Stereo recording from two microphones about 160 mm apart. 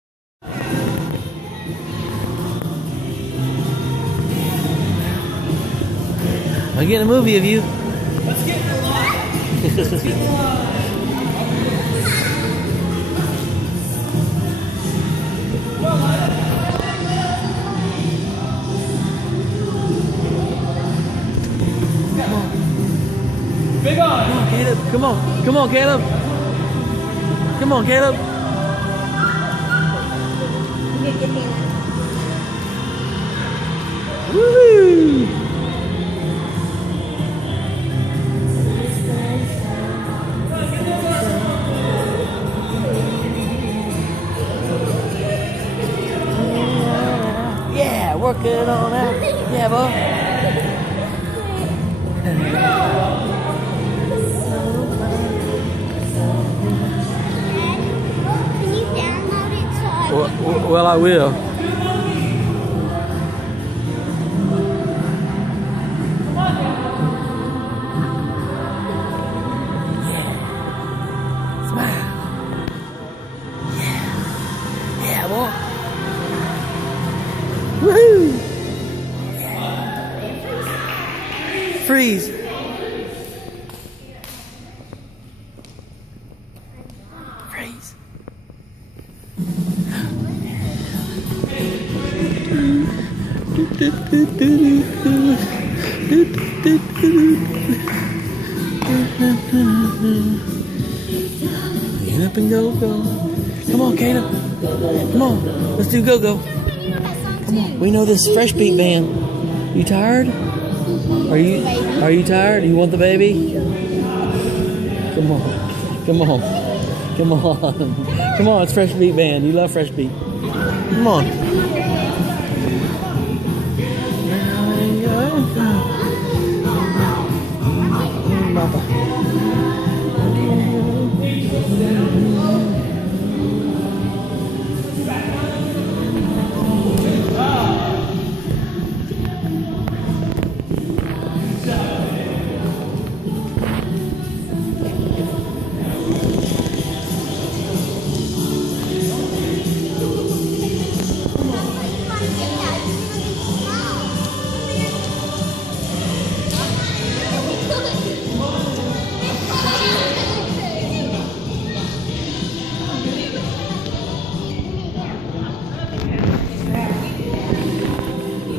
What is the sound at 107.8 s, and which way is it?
A man's voice, 35° right (ahead or behind).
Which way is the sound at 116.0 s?
50° right (ahead or behind).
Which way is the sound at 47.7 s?
Centre (ahead or behind).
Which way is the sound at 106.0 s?
40° right (ahead or behind).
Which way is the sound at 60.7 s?
15° right (ahead or behind).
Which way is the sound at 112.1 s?
55° right (ahead or behind).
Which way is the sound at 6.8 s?
10° right (ahead or behind).